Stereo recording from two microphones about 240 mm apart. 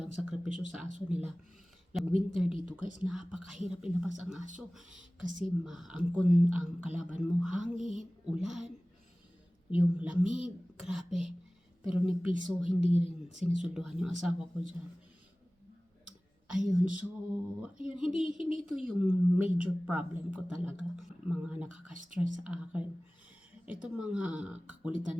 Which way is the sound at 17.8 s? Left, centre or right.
Centre.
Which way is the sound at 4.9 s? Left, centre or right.
Right.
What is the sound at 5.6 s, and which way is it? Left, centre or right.
Speech, centre.